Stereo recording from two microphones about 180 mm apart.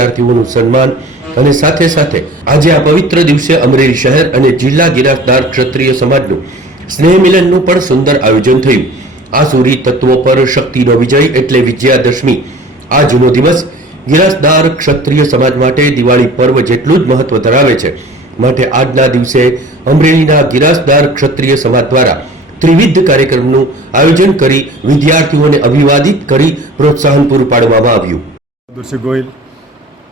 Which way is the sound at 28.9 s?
5° right (ahead or behind).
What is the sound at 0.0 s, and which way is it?
A man's voice, 45° right (ahead or behind).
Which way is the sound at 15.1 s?
45° right (ahead or behind).